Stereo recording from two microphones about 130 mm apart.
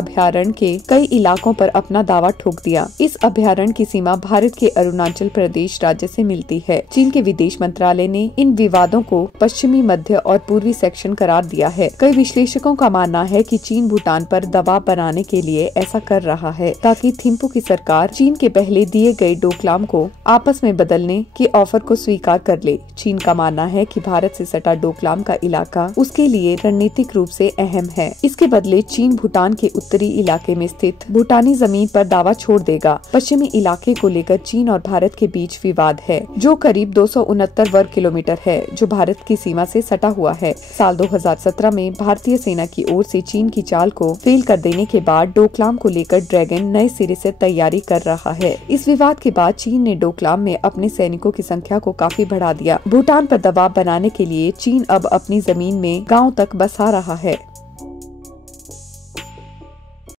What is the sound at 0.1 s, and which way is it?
A woman's voice, 30° left (ahead or behind).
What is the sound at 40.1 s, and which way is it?
Speech, 30° left (ahead or behind).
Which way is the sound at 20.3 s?
30° left (ahead or behind).